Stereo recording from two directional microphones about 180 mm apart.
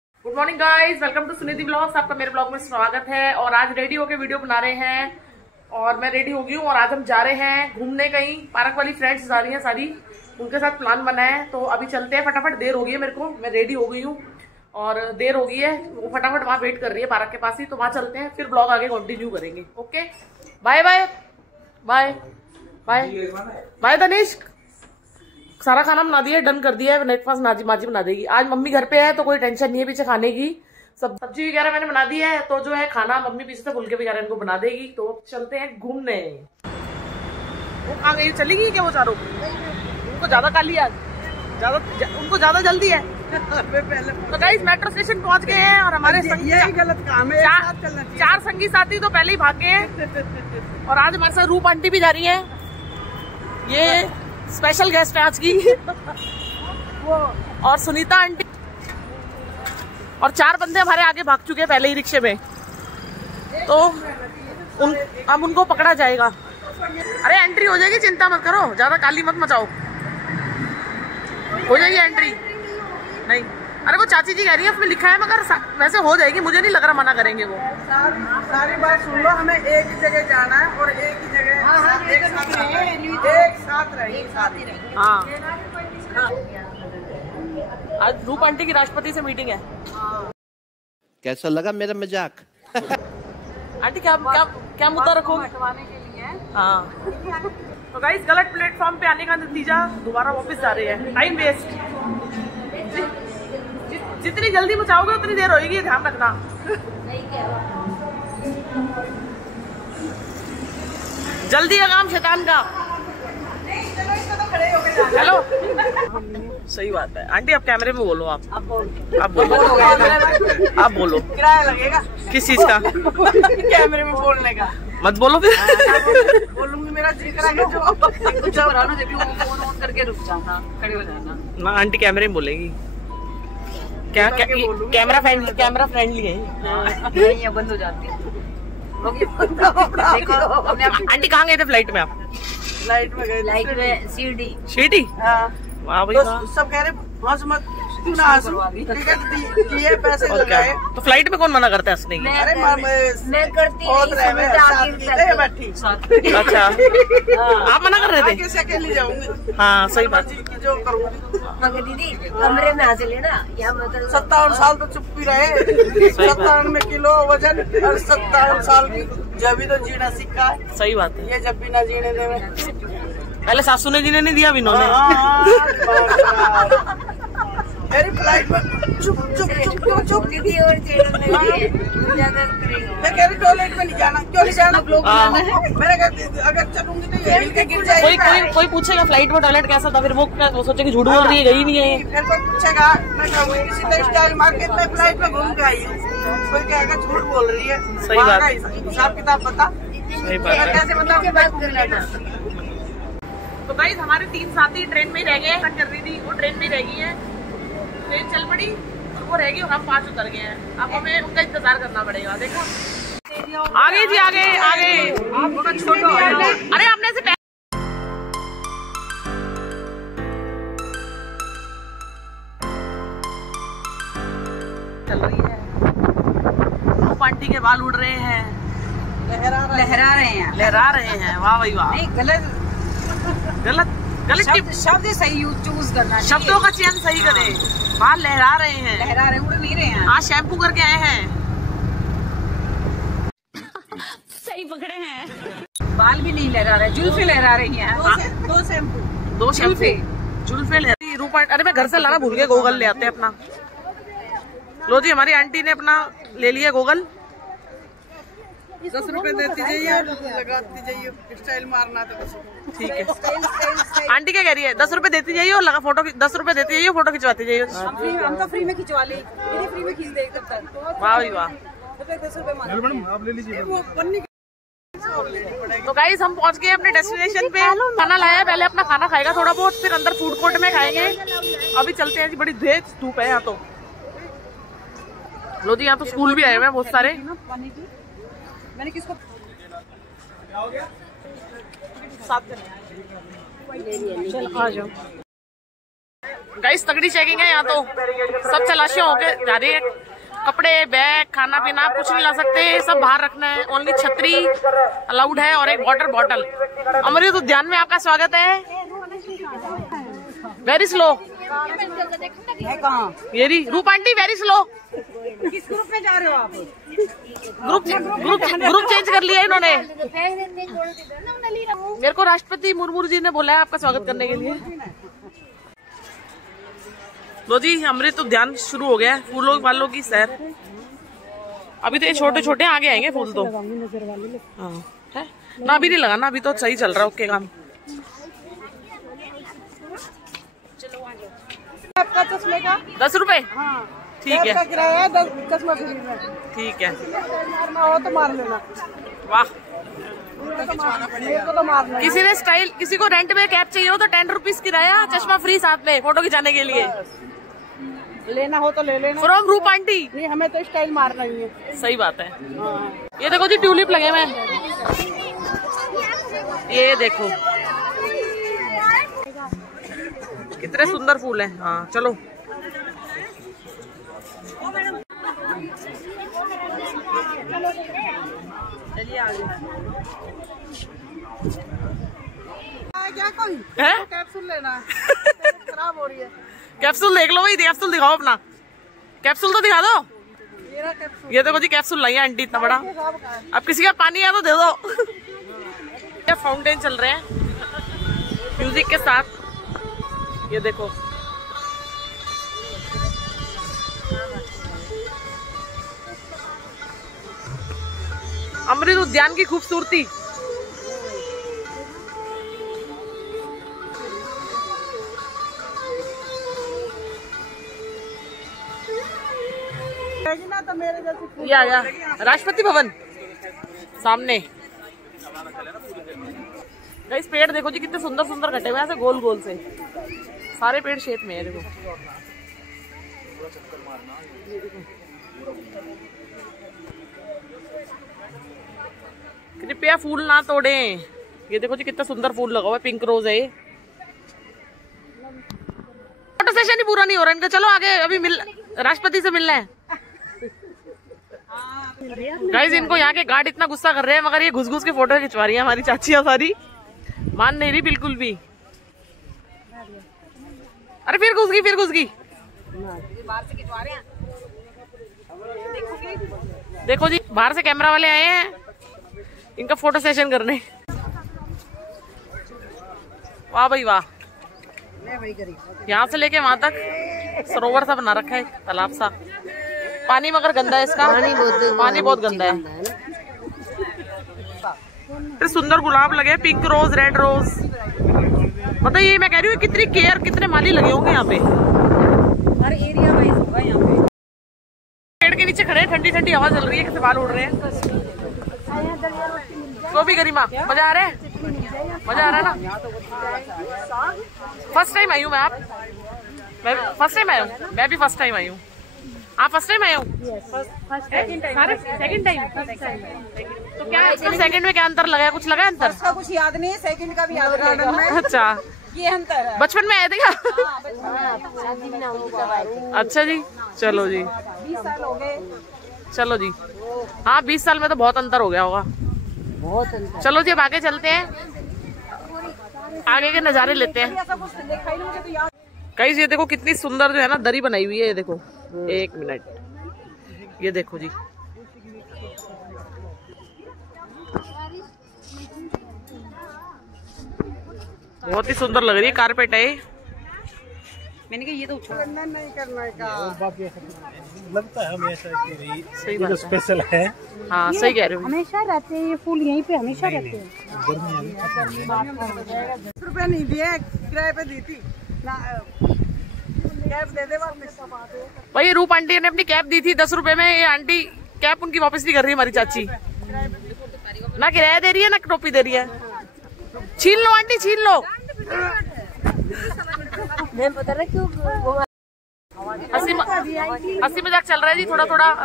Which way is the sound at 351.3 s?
20° right (ahead or behind).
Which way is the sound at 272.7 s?
60° right (ahead or behind).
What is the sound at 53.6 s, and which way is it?
Speech, 10° left (ahead or behind).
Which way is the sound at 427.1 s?
5° left (ahead or behind).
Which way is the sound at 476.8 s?
50° left (ahead or behind).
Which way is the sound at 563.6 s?
10° right (ahead or behind).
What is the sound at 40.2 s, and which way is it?
Speech, 15° right (ahead or behind).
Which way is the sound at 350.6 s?
35° right (ahead or behind).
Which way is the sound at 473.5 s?
Centre (ahead or behind).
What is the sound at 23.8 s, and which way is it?
A woman's voice, 10° left (ahead or behind).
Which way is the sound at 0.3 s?
10° right (ahead or behind).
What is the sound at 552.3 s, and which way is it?
Speech, 20° left (ahead or behind).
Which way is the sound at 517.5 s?
25° left (ahead or behind).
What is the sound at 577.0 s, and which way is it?
Speech, 5° left (ahead or behind).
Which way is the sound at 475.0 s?
55° left (ahead or behind).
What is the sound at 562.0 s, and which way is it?
Speech, 20° left (ahead or behind).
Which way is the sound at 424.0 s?
Centre (ahead or behind).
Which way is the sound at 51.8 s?
5° right (ahead or behind).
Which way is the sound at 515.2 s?
10° left (ahead or behind).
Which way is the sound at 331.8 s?
Centre (ahead or behind).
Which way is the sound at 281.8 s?
10° left (ahead or behind).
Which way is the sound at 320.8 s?
60° right (ahead or behind).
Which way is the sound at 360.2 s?
30° right (ahead or behind).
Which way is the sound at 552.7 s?
5° right (ahead or behind).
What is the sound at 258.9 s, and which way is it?
Speech, 65° right (ahead or behind).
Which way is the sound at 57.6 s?
15° left (ahead or behind).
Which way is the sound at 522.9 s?
5° left (ahead or behind).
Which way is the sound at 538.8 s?
5° right (ahead or behind).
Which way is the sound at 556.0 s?
Centre (ahead or behind).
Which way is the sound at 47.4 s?
10° right (ahead or behind).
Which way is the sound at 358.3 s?
30° right (ahead or behind).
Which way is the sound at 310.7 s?
5° left (ahead or behind).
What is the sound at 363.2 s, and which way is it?
Speech, 5° right (ahead or behind).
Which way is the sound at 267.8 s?
15° right (ahead or behind).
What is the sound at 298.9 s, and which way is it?
Speech, centre (ahead or behind).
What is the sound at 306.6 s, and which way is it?
Speech, 25° left (ahead or behind).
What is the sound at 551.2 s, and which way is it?
Speech, 45° left (ahead or behind).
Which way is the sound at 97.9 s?
5° left (ahead or behind).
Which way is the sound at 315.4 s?
55° left (ahead or behind).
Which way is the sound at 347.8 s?
25° right (ahead or behind).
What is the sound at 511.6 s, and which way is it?
A woman's voice, 40° right (ahead or behind).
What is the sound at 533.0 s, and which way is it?
A woman's voice, 10° left (ahead or behind).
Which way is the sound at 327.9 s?
5° left (ahead or behind).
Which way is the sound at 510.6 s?
30° left (ahead or behind).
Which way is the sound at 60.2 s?
Centre (ahead or behind).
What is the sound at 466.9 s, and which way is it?
Speech, 5° left (ahead or behind).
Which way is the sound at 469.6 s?
5° left (ahead or behind).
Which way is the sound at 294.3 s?
30° right (ahead or behind).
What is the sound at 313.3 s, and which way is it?
Speech, centre (ahead or behind).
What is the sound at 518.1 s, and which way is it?
Speech, 5° left (ahead or behind).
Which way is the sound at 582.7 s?
5° left (ahead or behind).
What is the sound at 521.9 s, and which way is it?
A woman's voice, 35° left (ahead or behind).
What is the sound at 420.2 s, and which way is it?
Vehicle, 10° left (ahead or behind).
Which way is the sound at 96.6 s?
25° left (ahead or behind).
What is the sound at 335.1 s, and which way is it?
Speech, 5° left (ahead or behind).